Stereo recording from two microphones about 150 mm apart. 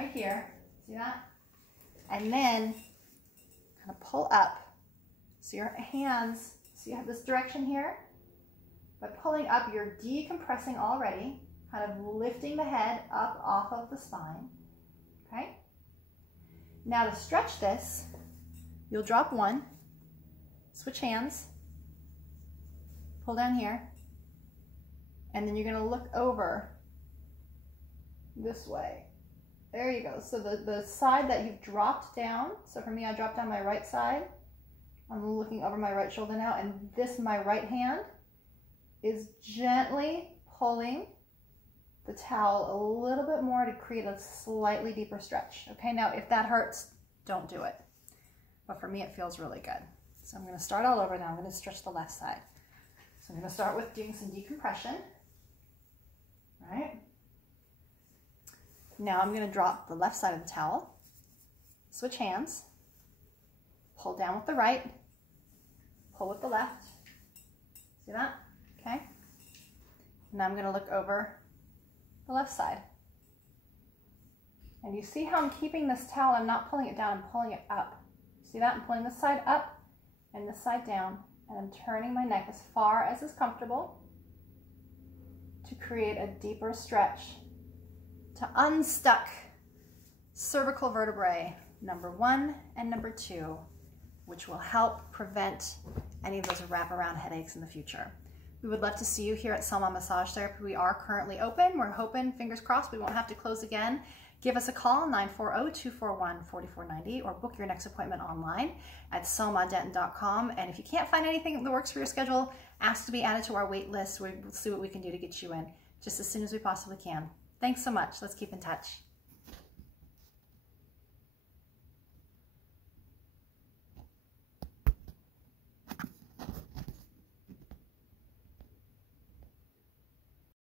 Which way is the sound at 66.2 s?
10° left (ahead or behind).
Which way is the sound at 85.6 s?
10° left (ahead or behind).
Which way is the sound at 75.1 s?
Centre (ahead or behind).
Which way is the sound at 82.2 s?
10° left (ahead or behind).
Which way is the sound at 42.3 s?
10° left (ahead or behind).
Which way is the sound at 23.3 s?
15° left (ahead or behind).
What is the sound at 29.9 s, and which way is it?
Speech, 10° left (ahead or behind).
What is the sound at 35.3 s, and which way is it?
Speech, 5° left (ahead or behind).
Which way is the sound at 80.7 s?
5° left (ahead or behind).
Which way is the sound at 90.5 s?
15° left (ahead or behind).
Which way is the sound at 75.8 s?
15° left (ahead or behind).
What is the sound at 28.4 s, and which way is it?
Speech, 15° left (ahead or behind).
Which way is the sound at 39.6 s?
10° left (ahead or behind).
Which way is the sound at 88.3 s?
15° left (ahead or behind).